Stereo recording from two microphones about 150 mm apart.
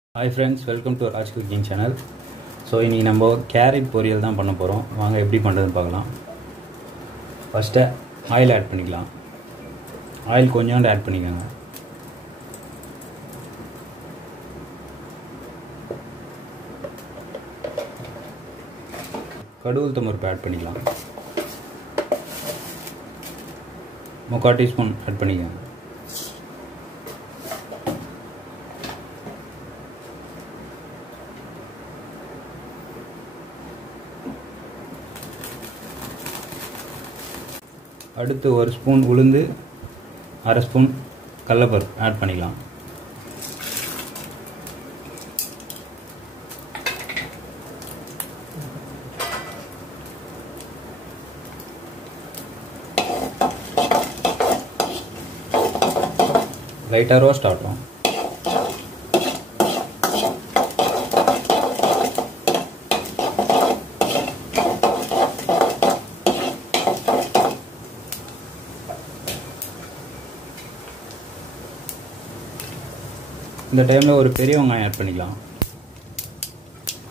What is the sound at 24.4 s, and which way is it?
Speech, 45° right (ahead or behind).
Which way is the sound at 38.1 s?
40° right (ahead or behind).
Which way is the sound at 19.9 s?
45° right (ahead or behind).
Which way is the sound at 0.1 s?
40° right (ahead or behind).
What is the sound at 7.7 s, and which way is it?
Speech, 40° right (ahead or behind).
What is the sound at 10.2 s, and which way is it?
Speech, 40° right (ahead or behind).